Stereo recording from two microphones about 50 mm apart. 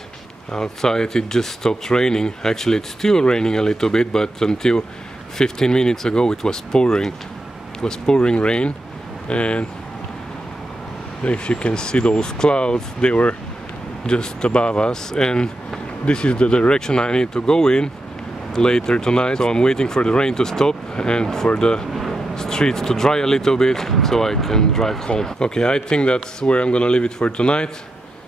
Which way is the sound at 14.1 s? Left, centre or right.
Centre.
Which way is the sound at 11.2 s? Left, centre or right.
Left.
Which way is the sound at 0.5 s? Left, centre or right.
Centre.